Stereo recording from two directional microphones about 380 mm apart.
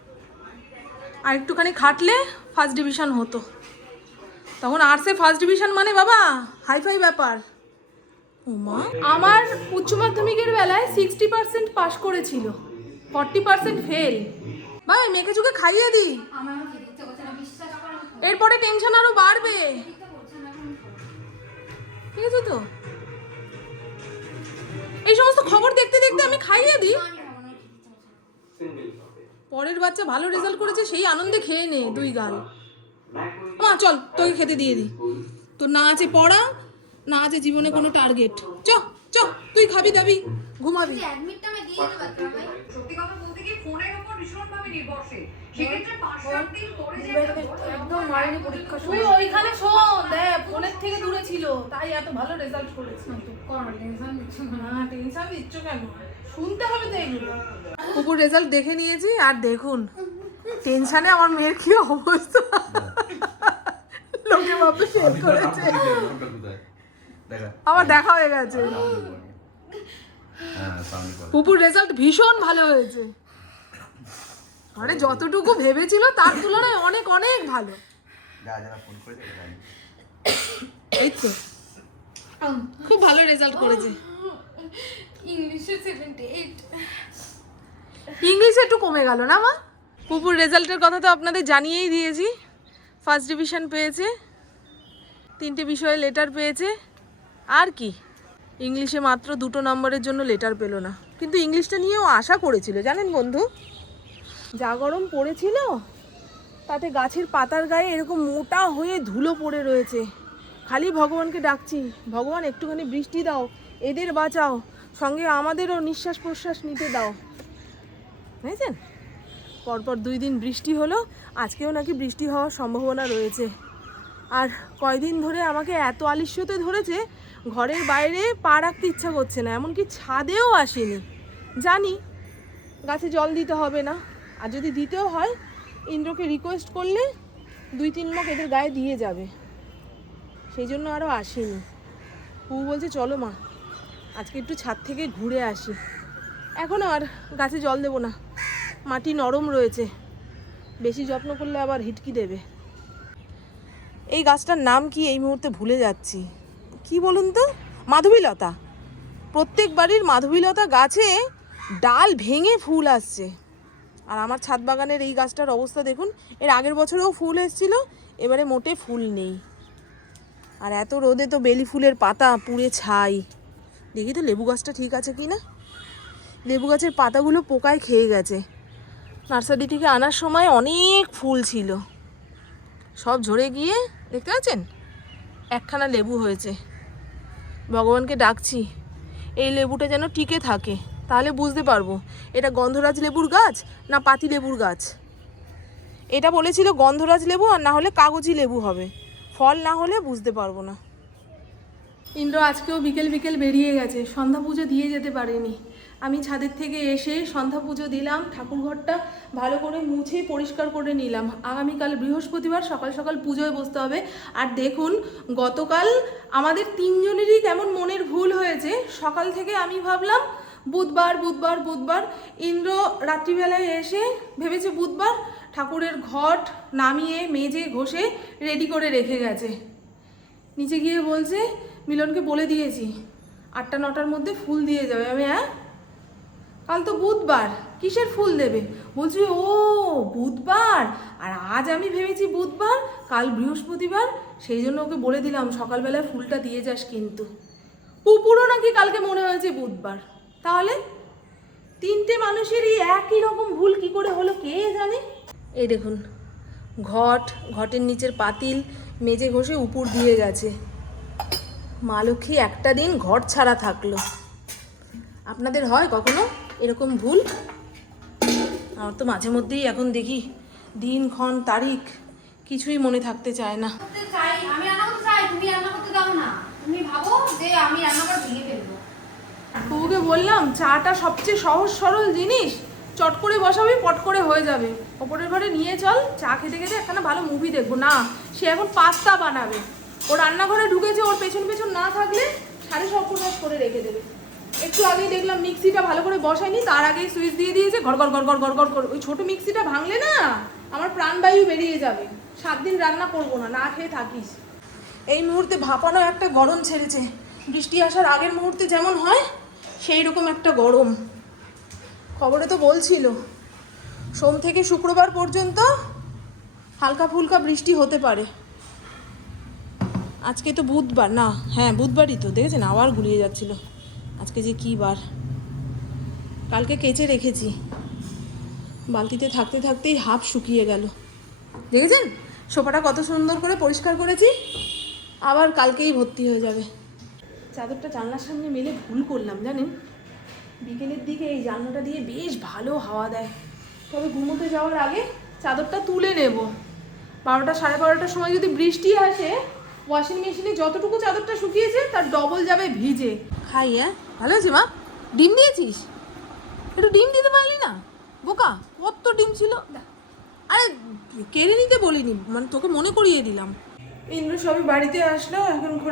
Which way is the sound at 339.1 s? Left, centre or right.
Centre.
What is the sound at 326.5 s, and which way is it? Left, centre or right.
A woman's voice, centre.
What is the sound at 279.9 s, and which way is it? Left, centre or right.
A woman's voice, centre.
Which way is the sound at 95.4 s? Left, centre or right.
Centre.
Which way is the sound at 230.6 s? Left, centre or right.
Centre.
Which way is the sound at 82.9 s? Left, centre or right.
Centre.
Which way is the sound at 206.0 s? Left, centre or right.
Centre.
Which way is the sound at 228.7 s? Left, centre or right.
Centre.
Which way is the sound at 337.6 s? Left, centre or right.
Centre.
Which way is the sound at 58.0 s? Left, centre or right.
Centre.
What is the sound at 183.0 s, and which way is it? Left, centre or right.
Speech, centre.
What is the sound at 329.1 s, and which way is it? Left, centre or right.
A woman's voice, left.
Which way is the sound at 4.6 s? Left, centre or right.
Centre.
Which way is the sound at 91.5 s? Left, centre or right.
Centre.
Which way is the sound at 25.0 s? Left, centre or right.
Centre.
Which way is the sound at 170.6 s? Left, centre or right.
Centre.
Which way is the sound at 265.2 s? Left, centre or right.
Centre.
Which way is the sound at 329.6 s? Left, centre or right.
Centre.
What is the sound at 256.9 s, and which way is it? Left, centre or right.
A woman's voice, centre.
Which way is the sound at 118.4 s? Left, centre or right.
Centre.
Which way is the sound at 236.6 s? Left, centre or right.
Centre.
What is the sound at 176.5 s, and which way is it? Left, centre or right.
A woman's voice, centre.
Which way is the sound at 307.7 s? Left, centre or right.
Centre.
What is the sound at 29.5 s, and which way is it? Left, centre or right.
A woman's voice, centre.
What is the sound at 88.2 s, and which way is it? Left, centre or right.
A woman's voice, centre.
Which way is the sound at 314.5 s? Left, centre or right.
Centre.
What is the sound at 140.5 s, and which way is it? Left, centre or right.
Speech, centre.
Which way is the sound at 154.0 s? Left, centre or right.
Centre.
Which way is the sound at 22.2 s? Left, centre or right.
Centre.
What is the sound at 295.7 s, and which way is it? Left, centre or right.
A woman's voice, centre.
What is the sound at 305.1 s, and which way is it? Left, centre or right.
A woman's voice, centre.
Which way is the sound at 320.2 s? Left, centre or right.
Centre.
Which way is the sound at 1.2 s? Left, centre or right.
Centre.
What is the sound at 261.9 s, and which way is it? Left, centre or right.
A woman's voice, centre.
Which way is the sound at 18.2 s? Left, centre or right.
Centre.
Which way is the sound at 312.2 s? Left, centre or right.
Centre.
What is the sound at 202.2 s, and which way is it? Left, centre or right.
Speech, centre.